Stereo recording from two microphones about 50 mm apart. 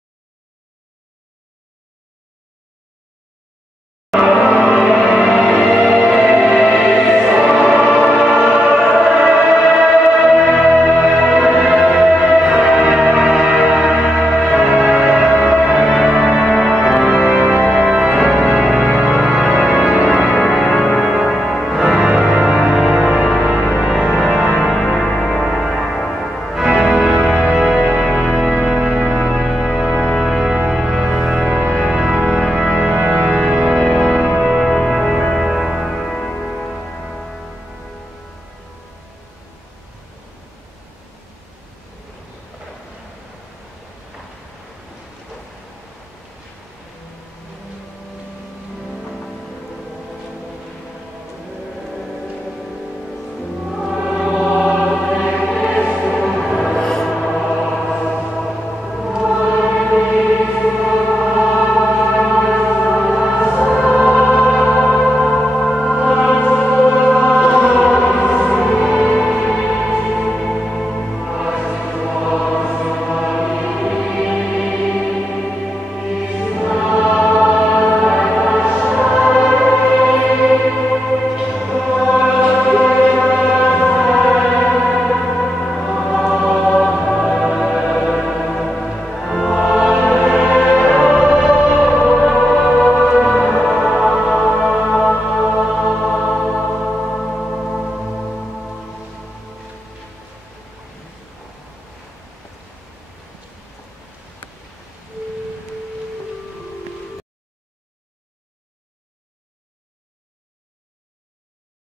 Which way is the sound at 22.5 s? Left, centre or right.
Centre.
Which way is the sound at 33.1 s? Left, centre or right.
Centre.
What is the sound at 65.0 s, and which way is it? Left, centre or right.
Music, centre.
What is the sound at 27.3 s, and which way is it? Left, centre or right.
Music, centre.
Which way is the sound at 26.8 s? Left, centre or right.
Centre.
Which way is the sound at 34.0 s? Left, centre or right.
Centre.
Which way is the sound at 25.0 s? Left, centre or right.
Centre.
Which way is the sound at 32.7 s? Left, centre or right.
Right.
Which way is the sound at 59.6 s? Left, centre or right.
Centre.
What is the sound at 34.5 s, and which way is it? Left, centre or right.
Music, centre.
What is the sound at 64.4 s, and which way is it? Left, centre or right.
Music, centre.